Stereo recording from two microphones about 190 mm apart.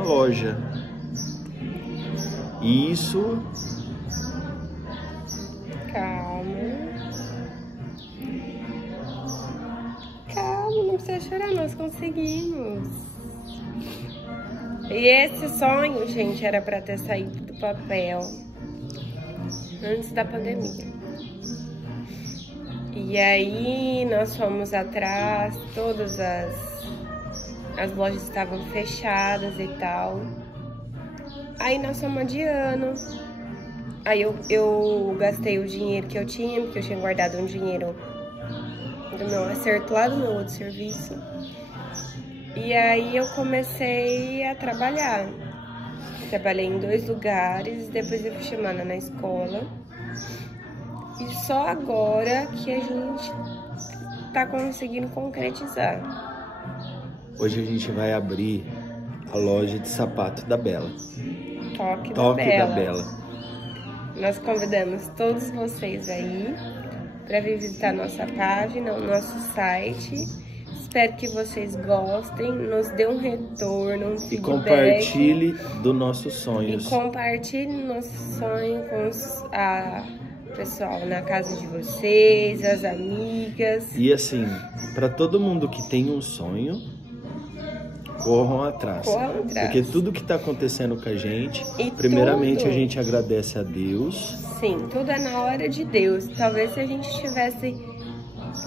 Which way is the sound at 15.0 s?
35° left (ahead or behind).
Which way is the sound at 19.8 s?
10° right (ahead or behind).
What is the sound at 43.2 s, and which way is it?
A woman's voice, 15° right (ahead or behind).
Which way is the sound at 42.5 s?
35° left (ahead or behind).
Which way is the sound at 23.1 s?
35° left (ahead or behind).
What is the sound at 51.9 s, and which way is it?
A woman's voice, 15° right (ahead or behind).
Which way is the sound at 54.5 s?
10° right (ahead or behind).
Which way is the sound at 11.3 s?
10° right (ahead or behind).